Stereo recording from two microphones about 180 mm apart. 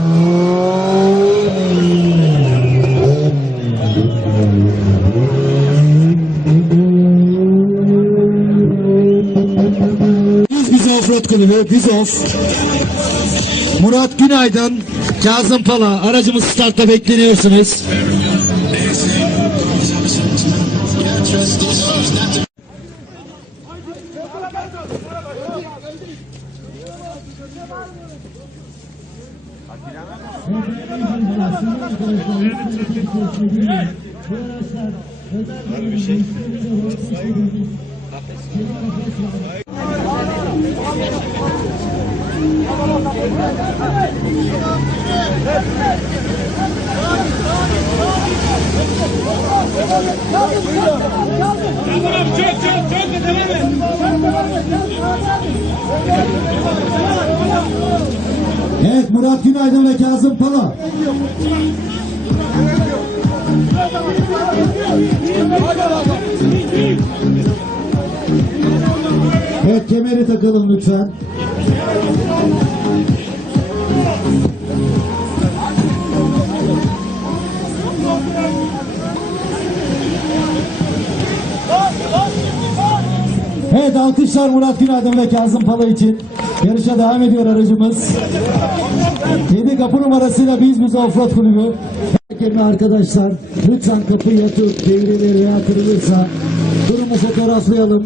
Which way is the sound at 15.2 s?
20° right (ahead or behind).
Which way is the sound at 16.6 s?
50° right (ahead or behind).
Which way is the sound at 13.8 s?
20° left (ahead or behind).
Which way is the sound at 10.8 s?
45° left (ahead or behind).